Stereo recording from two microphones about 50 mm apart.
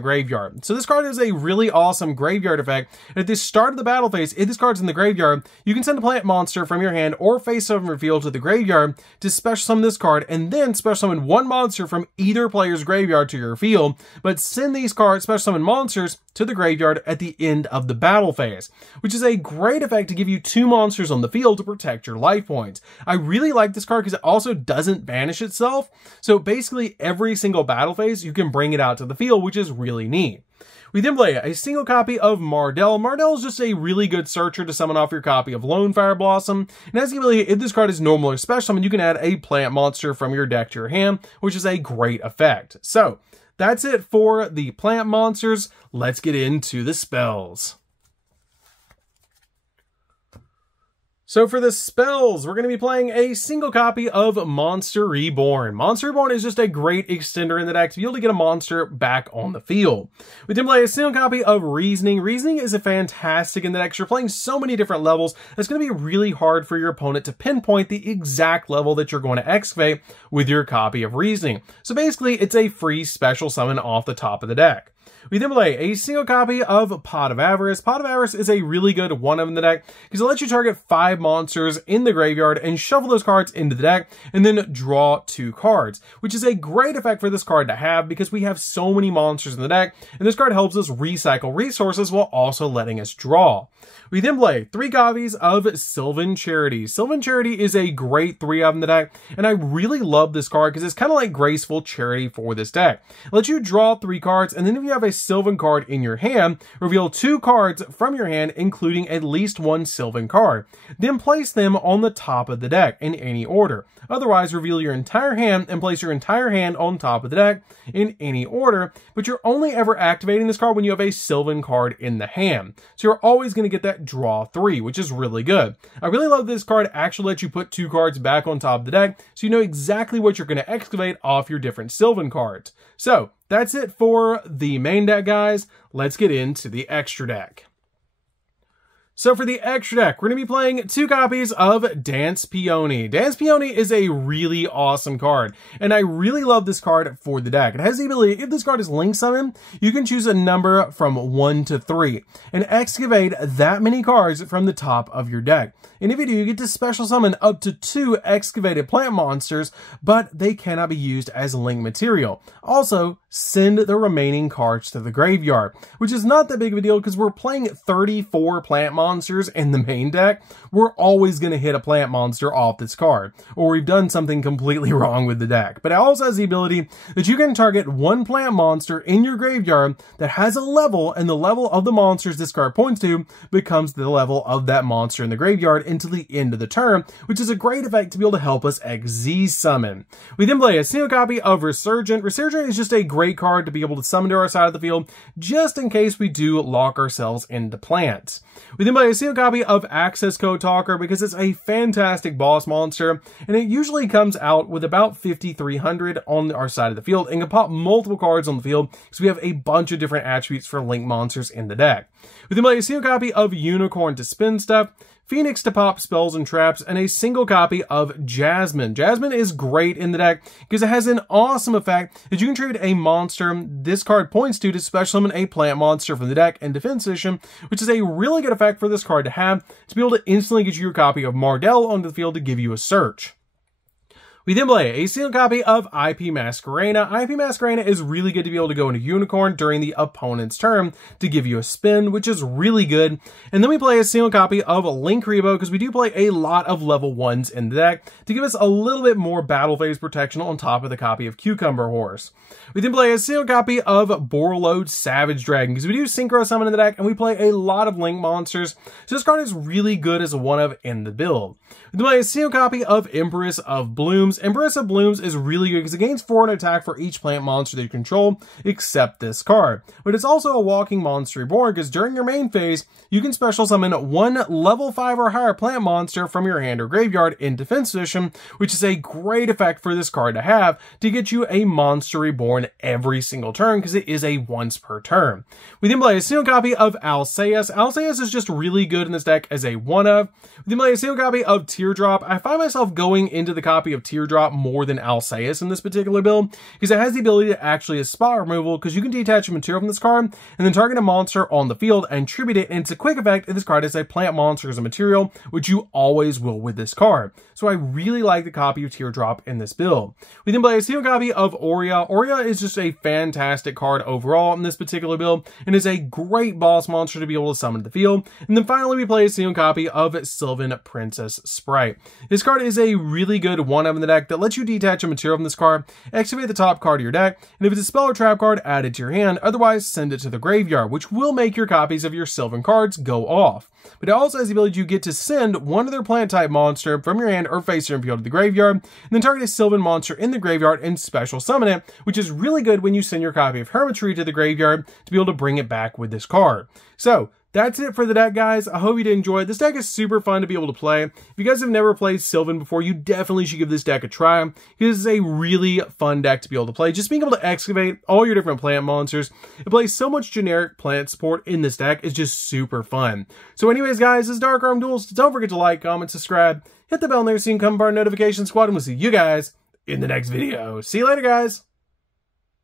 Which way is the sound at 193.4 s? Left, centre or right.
Left.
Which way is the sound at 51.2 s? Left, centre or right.
Centre.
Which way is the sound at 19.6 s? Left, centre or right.
Left.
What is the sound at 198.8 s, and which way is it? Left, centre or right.
Speech, centre.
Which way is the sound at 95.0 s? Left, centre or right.
Left.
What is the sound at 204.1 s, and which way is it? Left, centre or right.
Speech, left.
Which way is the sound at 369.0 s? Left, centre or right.
Left.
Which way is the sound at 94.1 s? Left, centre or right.
Centre.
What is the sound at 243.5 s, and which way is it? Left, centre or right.
Speech, centre.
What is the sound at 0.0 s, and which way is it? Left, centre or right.
Speech, centre.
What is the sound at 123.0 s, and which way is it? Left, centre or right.
Speech, left.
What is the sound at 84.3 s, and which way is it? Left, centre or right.
Speech, centre.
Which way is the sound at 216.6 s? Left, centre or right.
Left.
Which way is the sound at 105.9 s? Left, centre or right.
Centre.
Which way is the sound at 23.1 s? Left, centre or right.
Centre.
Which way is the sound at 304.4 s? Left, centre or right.
Left.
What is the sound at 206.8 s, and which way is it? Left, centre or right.
Speech, left.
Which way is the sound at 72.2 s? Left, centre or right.
Left.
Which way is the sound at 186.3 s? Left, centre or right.
Left.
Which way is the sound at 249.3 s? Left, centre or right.
Left.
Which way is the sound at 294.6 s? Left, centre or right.
Centre.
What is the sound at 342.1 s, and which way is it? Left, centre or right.
Speech, left.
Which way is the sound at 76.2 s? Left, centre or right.
Left.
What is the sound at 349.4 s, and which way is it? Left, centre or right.
Speech, centre.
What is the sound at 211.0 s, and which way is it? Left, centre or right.
Speech, left.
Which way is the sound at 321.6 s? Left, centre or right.
Centre.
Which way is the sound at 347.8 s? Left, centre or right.
Left.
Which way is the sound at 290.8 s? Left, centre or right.
Centre.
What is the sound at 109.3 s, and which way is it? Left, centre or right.
Speech, centre.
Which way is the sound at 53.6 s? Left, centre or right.
Left.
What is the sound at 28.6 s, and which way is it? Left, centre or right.
Speech, left.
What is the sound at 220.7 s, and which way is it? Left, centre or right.
Speech, centre.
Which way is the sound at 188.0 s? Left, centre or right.
Left.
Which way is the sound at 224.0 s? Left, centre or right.
Centre.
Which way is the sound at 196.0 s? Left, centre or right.
Left.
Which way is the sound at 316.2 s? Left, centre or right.
Left.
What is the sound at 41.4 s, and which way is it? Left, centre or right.
Speech, centre.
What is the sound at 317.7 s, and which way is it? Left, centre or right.
Speech, left.